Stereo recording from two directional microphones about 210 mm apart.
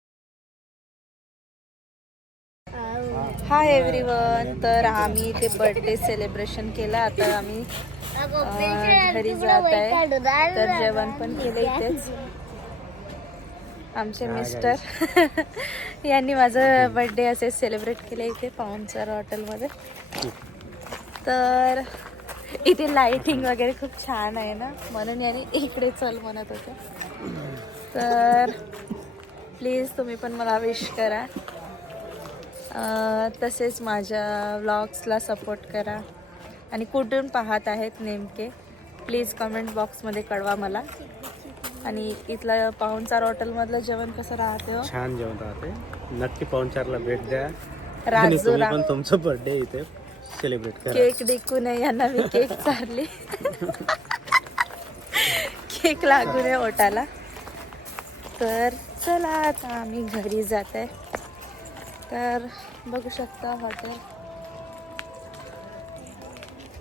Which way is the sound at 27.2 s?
15° right (ahead or behind).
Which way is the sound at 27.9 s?
5° left (ahead or behind).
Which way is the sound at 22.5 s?
5° left (ahead or behind).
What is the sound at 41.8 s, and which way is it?
A woman's voice, 10° left (ahead or behind).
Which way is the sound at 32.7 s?
5° left (ahead or behind).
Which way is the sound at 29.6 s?
5° left (ahead or behind).